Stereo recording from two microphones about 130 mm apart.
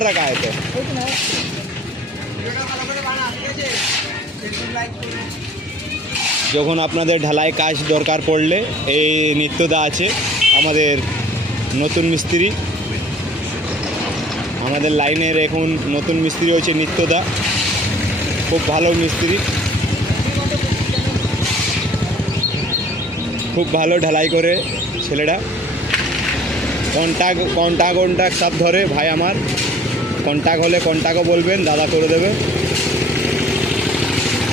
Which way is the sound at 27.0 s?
90° right.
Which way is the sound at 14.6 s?
60° right (ahead or behind).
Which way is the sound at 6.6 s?
50° right (ahead or behind).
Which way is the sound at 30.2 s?
90° right.